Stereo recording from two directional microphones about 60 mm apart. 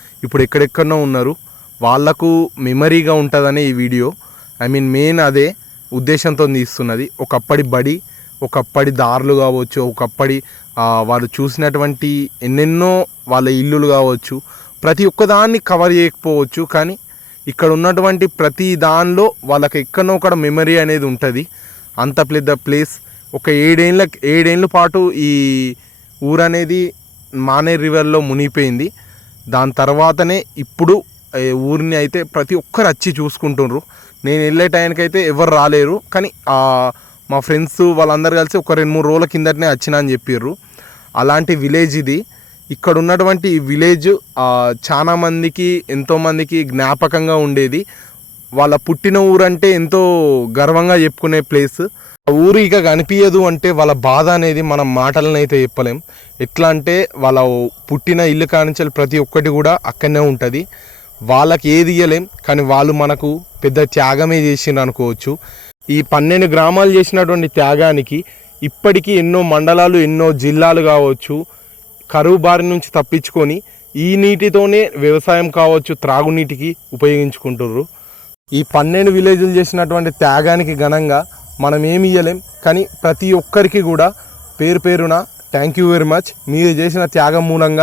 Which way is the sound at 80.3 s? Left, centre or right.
Left.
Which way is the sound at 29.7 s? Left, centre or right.
Left.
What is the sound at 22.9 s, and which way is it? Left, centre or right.
Speech, left.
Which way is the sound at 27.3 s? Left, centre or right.
Left.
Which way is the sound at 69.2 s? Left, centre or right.
Left.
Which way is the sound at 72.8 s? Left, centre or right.
Left.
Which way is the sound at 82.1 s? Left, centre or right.
Left.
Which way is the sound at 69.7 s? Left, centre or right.
Left.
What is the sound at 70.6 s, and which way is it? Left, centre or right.
Speech, left.